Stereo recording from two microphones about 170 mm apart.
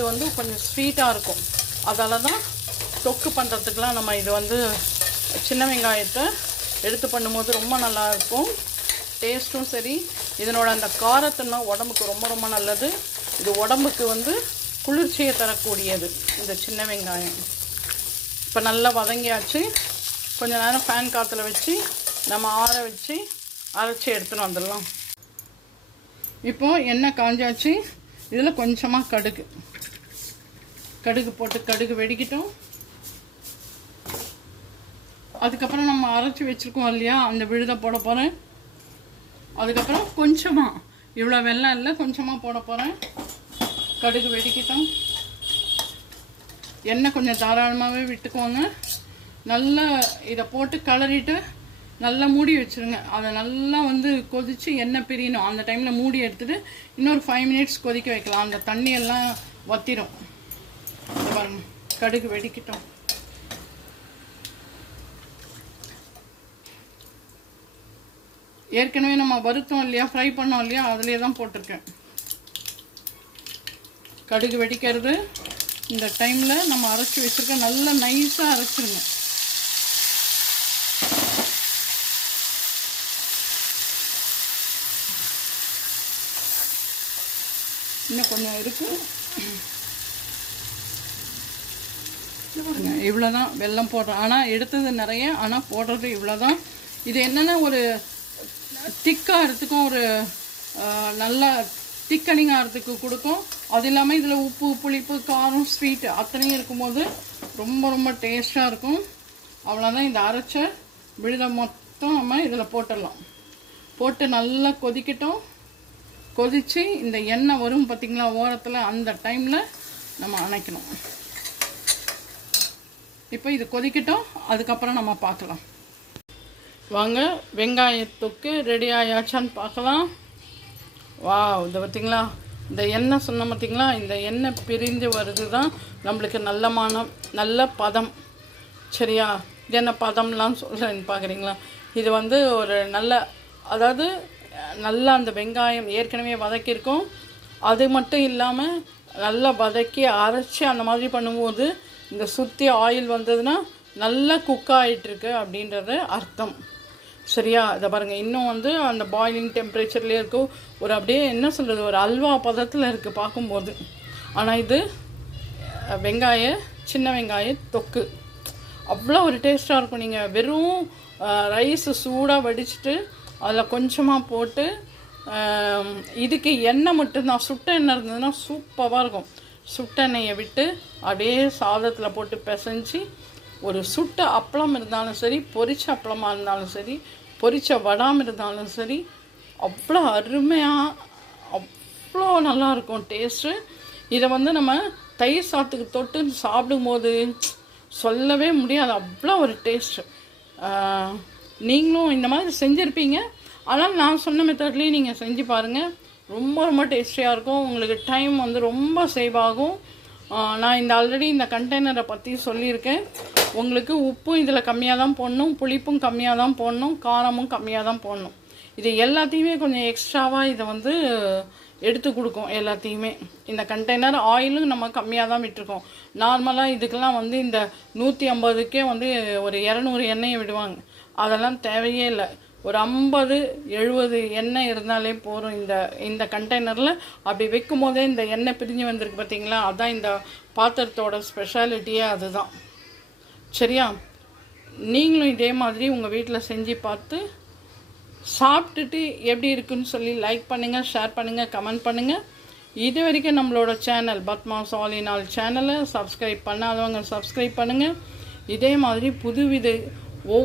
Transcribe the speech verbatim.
இது வந்து கொஞ்சம் ஸ்வீட்டாக இருக்கும். அதால தான் தொக்கு பண்ணுறதுக்கெலாம் நம்ம இது வந்து சின்ன வெங்காயத்தை எடுத்து பண்ணும்போது ரொம்ப நல்லாயிருக்கும். டேஸ்ட்டும் சரி, இதனோட அந்த காரத்தன்மை உடம்புக்கு ரொம்ப ரொம்ப நல்லது. இது உடம்புக்கு வந்து குளிர்ச்சியை தரக்கூடியது இந்த சின்ன வெங்காயம். இப்போ நல்லா வதங்கியாச்சு. கொஞ்சம் நேரம் ஃபேன் காற்றுல வச்சு நம்ம ஆற வச்சு அரைச்சி எடுத்துன்னு வந்துடலாம். இப்போது எண்ணெய் காஞ்சாச்சு. இதில் கொஞ்சமாக கடுகு கடுகு போட்டு கடுகு வெடிக்கிட்டோம். அதுக்கப்புறம் நம்ம அரைச்சி வச்சுருக்கோம் இல்லையா, அந்த விழுதை போட போகிறேன். அதுக்கப்புறம் கொஞ்சமாக, இவ்வளோ வெல்லம் இல்லை, கொஞ்சமாக போட போகிறேன். கடுகு வெடிக்கிட்டோம். எண்ணெய் கொஞ்சம் தாராளமாகவே விட்டுக்கோங்க. நல்லா இதை போட்டு கிளறிட்டு நல்லா மூடி வச்சுருங்க. அதை நல்லா வந்து கொதித்து எண்ணெய் பிரியணும். அந்த டைமில் மூடி எடுத்துகிட்டு இன்னொரு ஃபைவ் மினிட்ஸ் கொதிக்க வைக்கலாம். அந்த தண்ணியெல்லாம் வற்றிடும். பாருங்க, கடுகு வெடிக்கிட்டோம். ஏற்கனவே நம்ம வறுத்தோம் இல்லையா, ஃப்ரை பண்ணோம் இல்லையா, அதிலே தான் போட்டிருக்கேன். கடுகு வெடிக்கிறது. இந்த டைமில் நம்ம அரைச்சி வச்சுருக்க நல்லா நைஸாக அரைச்சிருங்க. இன்னும் கொஞ்சம் இருக்குது. இவ்வளோ தான் வெல்லம் போடுறோம். ஆனால் எடுத்தது நிறைய, ஆனால் போடுறது இவ்வளோ தான். இது என்னென்னா ஒரு திக்காக எடுத்துக்கும், ஒரு நல்லா திக்கனிங் ஆகிறதுக்கு கொடுக்கும். அது இல்லாமல் இதில் உப்பு, புளிப்பு, காரம், ஸ்வீட்டு அத்தனையும் இருக்கும்போது ரொம்ப ரொம்ப டேஸ்ட்டாக இருக்கும். அவ்வளோதான். இந்த அரைச்ச விழுதை மொத்தம் நம்ம இதில் போட்டுடலாம். போட்டு நல்லா கொதிக்கட்டும். கொதித்து இந்த எண்ணெய் வரும் பார்த்திங்களா ஓரத்தில், அந்த டைமில் நம்ம அணைக்கணும். இப்போ இது கொதிக்கட்டும். அதுக்கப்புறம் நம்ம பார்க்கலாம். வாங்க, வெங்காயத்துக்கு ரெடி ஆயாச்சான்னு பார்க்கலாம். வா, இதை பார்த்திங்களா, இந்த எண்ணெய் சொன்ன பார்த்திங்களா, இந்த எண்ணெய் பிரிஞ்சு வருது தான் நம்மளுக்கு நல்லமான நல்ல பதம். சரியா, இது என்ன பதம்லாம் சொல்கிறேன்னு பார்க்குறீங்களா? இது வந்து ஒரு நல்ல, அதாவது நல்லா அந்த வெங்காயம் ஏற்கனவே வதக்கியிருக்கோம். அது மட்டும் இல்லாமல் நல்லா வதக்கி அரைச்சி அந்த மாதிரி பண்ணும்போது இந்த சுற்றி ஆயில் வந்ததுன்னா நல்லா குக் ஆகிட்டுருக்கு அப்படின்றது அர்த்தம். சரியா, இதை பாருங்கள், இன்னும் வந்து அந்த பாயிலிங் டெம்பரேச்சர்லேயே இருக்கும். ஒரு அப்படியே என்ன சொல்கிறது, ஒரு அல்வா பதத்தில் இருக்குது பார்க்கும்போது. ஆனால் இது வெங்காய சின்ன வெங்காய தொக்கு அவ்வளோ ஒரு டேஸ்ட்டாக இருக்கும். நீங்கள் வெறும் ரைஸு சூடாக வடிச்சிட்டு அதில் கொஞ்சமாக போட்டு இதுக்கு எண்ணெய் மட்டும்தான், சுட்ட எண்ணெய் இருந்ததுன்னா சூப்பராக இருக்கும். சுட்ட எண்ணெயை விட்டு அப்படியே சாதத்தில் போட்டு பிசைஞ்சி ஒரு சுட்ட அப்பளம் இருந்தாலும் சரி, பொரிச்ச அப்பளமாக இருந்தாலும் சரி, பொரிச்ச வடாமல் இருந்தாலும் சரி, அவ்வளோ அருமையாக அவ்வளோ நல்லாயிருக்கும் டேஸ்ட்டு. இதை வந்து நம்ம தயிர் சாத்துக்கு தொட்டு சாப்பிடும்போது சொல்லவே முடியாது, அவ்வளோ ஒரு டேஸ்ட்டு. நீங்களும் இந்த மாதிரி செஞ்சுருப்பீங்க. ஆனால் நான் சொன்ன மெத்தட்லேயும் நீங்கள் செஞ்சு பாருங்கள். ரொம்ப ரொம்ப டேஸ்டியாக இருக்கும். உங்களுக்கு டைம் வந்து ரொம்ப சேவ் ஆகும். நான் இந்த ஆல்ரெடி இந்த கண்டெய்னரை பற்றி சொல்லியிருக்கேன். உங்களுக்கு உப்பும் இதில் கம்மியாக தான் போடணும், புளிப்பும் கம்மியாக தான் போடணும், காரமும் கம்மியாக தான் போடணும். இது எல்லாத்தையுமே கொஞ்சம் எக்ஸ்ட்ராவாக இதை வந்து எடுத்து கொடுக்கும். எல்லாத்தையுமே இந்த கண்டெய்னர் ஆயிலும் நம்ம கம்மியாக தான் விட்டுருக்கோம். நார்மலாக இதுக்கெல்லாம் வந்து இந்த நூற்றி ஐம்பதுக்கே வந்து ஒரு இரநூறு எண்ணெயை விடுவாங்க. அதெல்லாம் தேவையே இல்லை. ஒரு ஐம்பது எழுபது எண்ணெய் இருந்தாலே போதும். இந்த இந்த கண்டெய்னரில் அப்படி வைக்கும் போதே இந்த எண்ணெய் பிரிஞ்சு வந்திருக்கு பார்த்தீங்களா, அதுதான் இந்த பாத்திரத்தோட ஸ்பெஷாலிட்டியே அதுதான். சரியா, நீங்களும் இதே மாதிரி உங்கள் வீட்டில் செஞ்சு பார்த்து சாப்பிட்டுட்டு எப்படி இருக்குன்னு சொல்லி லைக் பண்ணுங்கள், ஷேர் பண்ணுங்கள், கமெண்ட் பண்ணுங்கள். இது வரைக்கும் நம்மளோட channel Padma's all in all சேனலை சப்ஸ்கிரைப் பண்ணாதவங்க சப்ஸ்கிரைப் பண்ணுங்கள். இதே மாதிரி புதுவித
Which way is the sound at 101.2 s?
70° right (ahead or behind).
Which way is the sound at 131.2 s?
5° right (ahead or behind).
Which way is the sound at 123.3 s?
70° right (ahead or behind).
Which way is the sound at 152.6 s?
Centre (ahead or behind).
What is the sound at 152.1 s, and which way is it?
Speech, 15° left (ahead or behind).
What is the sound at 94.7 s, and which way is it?
Speech, 65° right (ahead or behind).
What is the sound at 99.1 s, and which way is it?
Speech, 75° right (ahead or behind).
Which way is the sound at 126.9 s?
Centre (ahead or behind).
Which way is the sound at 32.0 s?
70° right (ahead or behind).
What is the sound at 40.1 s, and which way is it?
Speech, 90° right.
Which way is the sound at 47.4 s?
70° right (ahead or behind).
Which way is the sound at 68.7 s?
70° right (ahead or behind).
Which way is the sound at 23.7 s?
Centre (ahead or behind).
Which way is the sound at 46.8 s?
70° right (ahead or behind).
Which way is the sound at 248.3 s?
5° right (ahead or behind).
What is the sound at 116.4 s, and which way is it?
Speech, 75° right (ahead or behind).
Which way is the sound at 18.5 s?
Centre (ahead or behind).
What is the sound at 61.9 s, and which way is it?
Speech, 65° right (ahead or behind).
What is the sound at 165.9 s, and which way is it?
A woman's voice, 5° right (ahead or behind).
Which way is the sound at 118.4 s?
70° right (ahead or behind).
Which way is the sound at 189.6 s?
Centre (ahead or behind).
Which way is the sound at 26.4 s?
75° right (ahead or behind).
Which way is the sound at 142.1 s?
5° right (ahead or behind).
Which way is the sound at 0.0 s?
5° left (ahead or behind).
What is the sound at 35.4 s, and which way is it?
Speech, 70° right (ahead or behind).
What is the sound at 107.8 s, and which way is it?
Speech, 60° right (ahead or behind).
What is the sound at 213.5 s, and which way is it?
Speech, 10° right (ahead or behind).